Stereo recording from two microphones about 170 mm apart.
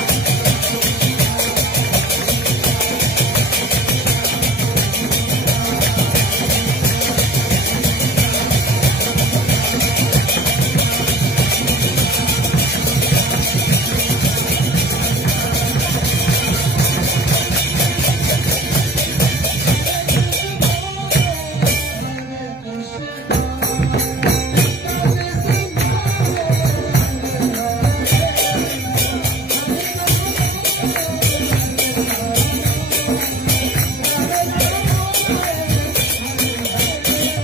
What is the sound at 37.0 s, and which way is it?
Music, 75° left (ahead or behind).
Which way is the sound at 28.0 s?
70° left (ahead or behind).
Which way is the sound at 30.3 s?
70° left (ahead or behind).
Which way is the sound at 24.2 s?
70° left (ahead or behind).